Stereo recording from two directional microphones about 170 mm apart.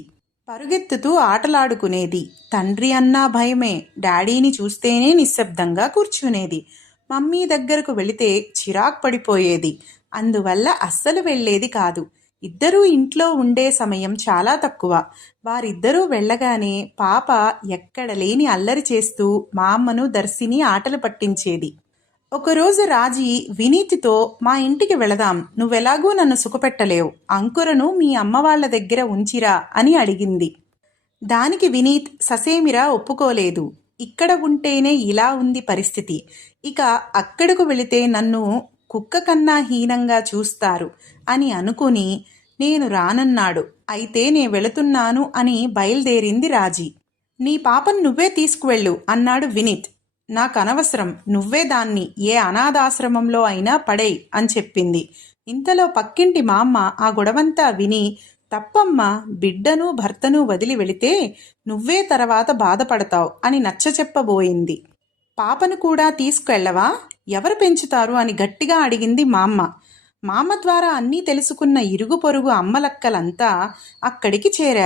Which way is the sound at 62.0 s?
20° left (ahead or behind).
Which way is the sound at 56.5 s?
25° left (ahead or behind).